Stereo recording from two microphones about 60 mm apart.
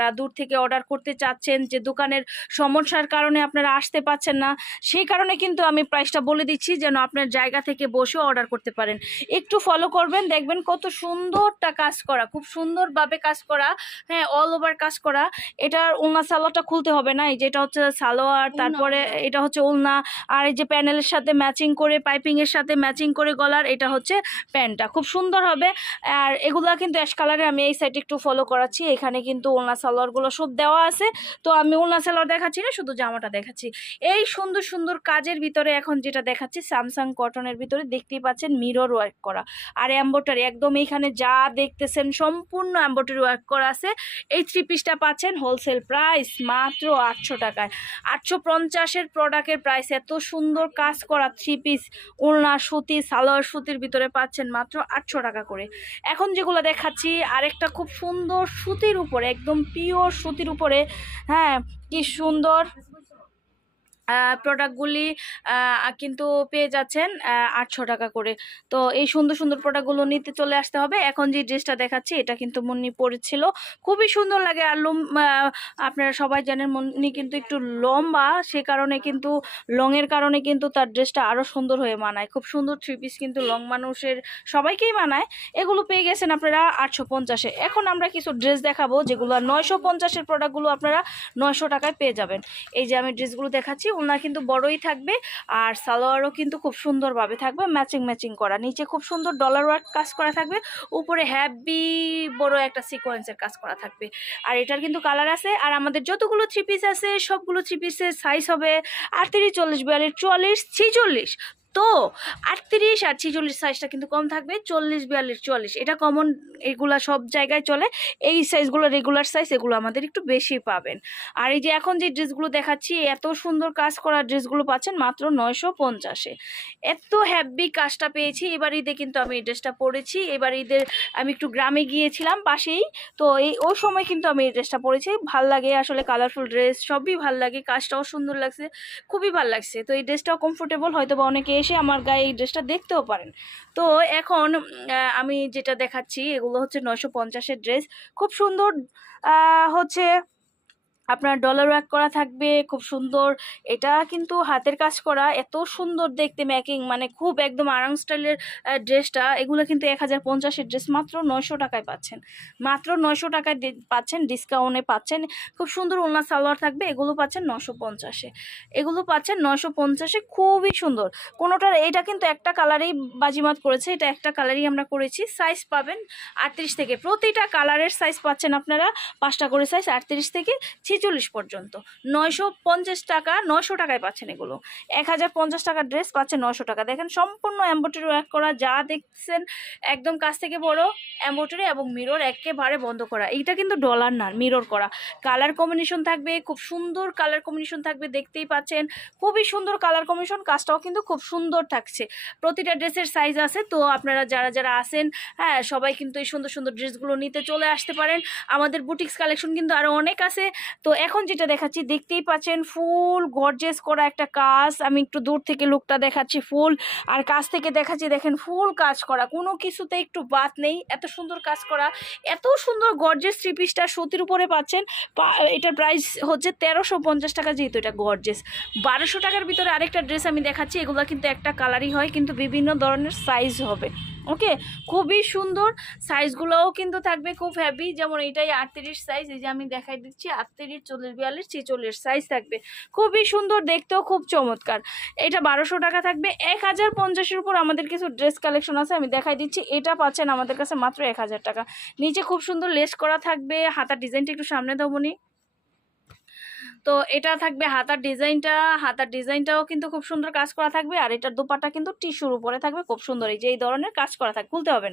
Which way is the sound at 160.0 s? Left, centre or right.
Left.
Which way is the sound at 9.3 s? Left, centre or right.
Left.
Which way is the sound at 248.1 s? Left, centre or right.
Left.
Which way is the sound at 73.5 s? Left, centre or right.
Left.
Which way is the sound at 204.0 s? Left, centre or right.
Centre.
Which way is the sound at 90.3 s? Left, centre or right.
Left.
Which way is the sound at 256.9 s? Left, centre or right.
Left.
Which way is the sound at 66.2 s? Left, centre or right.
Centre.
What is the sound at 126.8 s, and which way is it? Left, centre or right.
A woman's voice, left.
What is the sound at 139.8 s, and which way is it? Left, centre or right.
Speech, left.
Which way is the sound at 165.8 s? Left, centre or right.
Left.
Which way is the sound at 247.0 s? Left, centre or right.
Left.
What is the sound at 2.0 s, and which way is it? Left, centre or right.
A woman's voice, left.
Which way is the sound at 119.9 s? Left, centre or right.
Left.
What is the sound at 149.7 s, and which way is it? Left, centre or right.
Speech, left.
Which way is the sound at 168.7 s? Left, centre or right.
Centre.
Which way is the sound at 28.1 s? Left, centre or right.
Left.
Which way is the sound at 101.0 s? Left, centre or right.
Left.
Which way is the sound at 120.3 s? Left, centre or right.
Left.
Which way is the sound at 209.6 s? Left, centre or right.
Centre.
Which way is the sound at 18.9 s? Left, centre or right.
Left.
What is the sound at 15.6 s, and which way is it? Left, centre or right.
Speech, left.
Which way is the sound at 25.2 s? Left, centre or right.
Left.